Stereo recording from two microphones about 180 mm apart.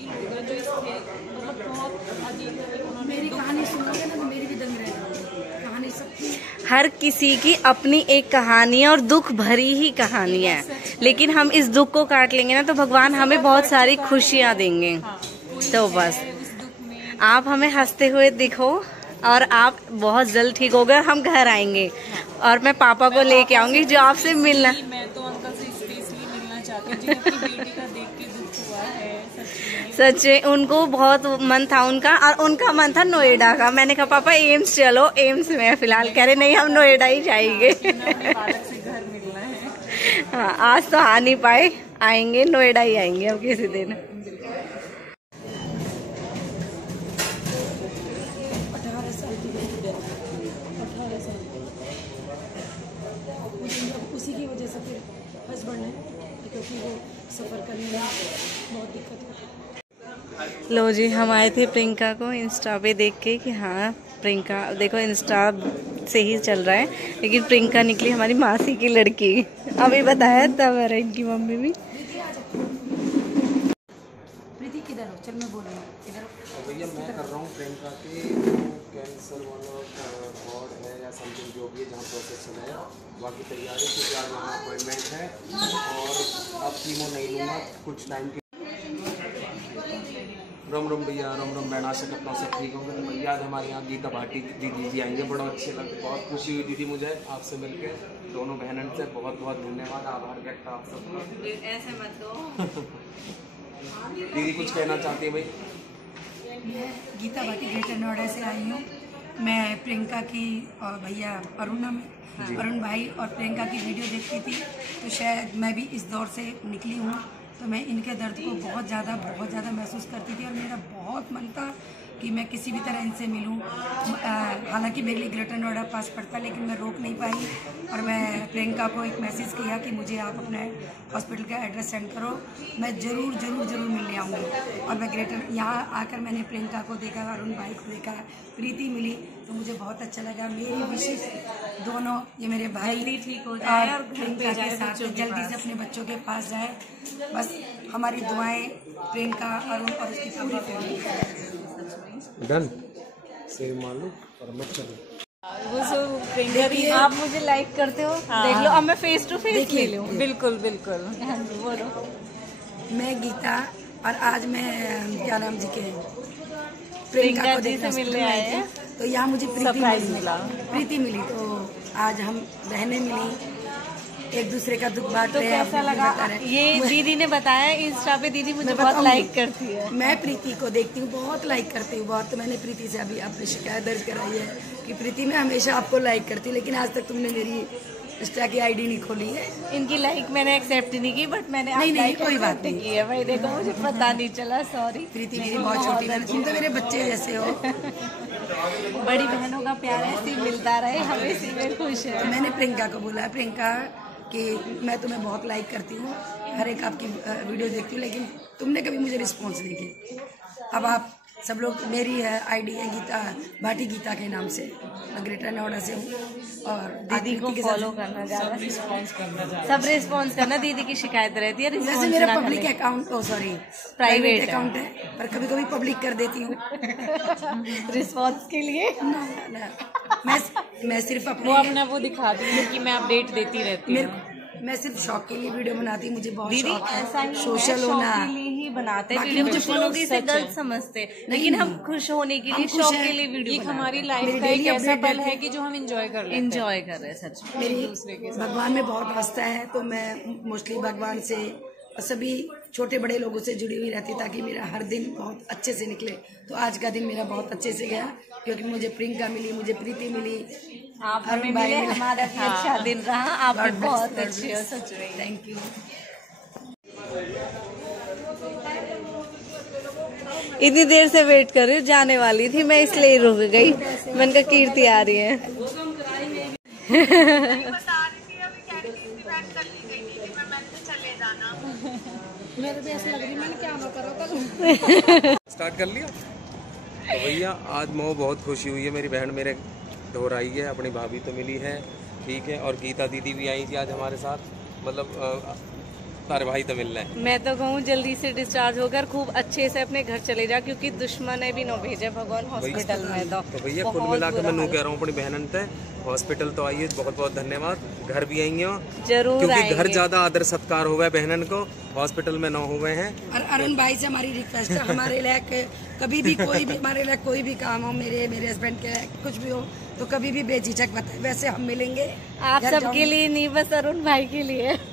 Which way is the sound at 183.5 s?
15° left (ahead or behind).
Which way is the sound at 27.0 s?
5° left (ahead or behind).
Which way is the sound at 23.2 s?
5° left (ahead or behind).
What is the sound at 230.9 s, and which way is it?
A man's voice, 25° left (ahead or behind).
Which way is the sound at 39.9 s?
10° left (ahead or behind).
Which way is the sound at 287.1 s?
10° right (ahead or behind).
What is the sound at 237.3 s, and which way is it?
Speech, 20° left (ahead or behind).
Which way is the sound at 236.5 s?
Centre (ahead or behind).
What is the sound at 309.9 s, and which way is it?
A man's voice, 20° left (ahead or behind).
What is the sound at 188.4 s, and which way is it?
A woman's voice, 15° left (ahead or behind).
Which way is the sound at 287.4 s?
15° left (ahead or behind).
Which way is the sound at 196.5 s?
15° left (ahead or behind).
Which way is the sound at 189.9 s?
10° right (ahead or behind).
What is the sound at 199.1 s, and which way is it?
A woman's voice, centre (ahead or behind).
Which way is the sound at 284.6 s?
30° left (ahead or behind).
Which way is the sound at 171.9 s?
10° left (ahead or behind).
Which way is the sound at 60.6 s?
20° left (ahead or behind).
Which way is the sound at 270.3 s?
30° left (ahead or behind).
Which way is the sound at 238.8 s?
Centre (ahead or behind).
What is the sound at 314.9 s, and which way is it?
A man's voice, 25° left (ahead or behind).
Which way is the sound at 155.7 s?
10° left (ahead or behind).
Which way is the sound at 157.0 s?
Centre (ahead or behind).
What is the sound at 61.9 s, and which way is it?
A woman's voice, 10° left (ahead or behind).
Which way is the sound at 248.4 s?
20° left (ahead or behind).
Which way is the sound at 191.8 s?
15° left (ahead or behind).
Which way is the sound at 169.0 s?
15° left (ahead or behind).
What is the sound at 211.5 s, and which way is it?
A woman's voice, 15° left (ahead or behind).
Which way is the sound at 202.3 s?
15° left (ahead or behind).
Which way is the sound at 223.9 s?
5° right (ahead or behind).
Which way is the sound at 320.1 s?
15° left (ahead or behind).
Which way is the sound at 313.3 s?
45° left (ahead or behind).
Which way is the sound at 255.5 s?
20° left (ahead or behind).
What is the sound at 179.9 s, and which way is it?
A woman's voice, 15° left (ahead or behind).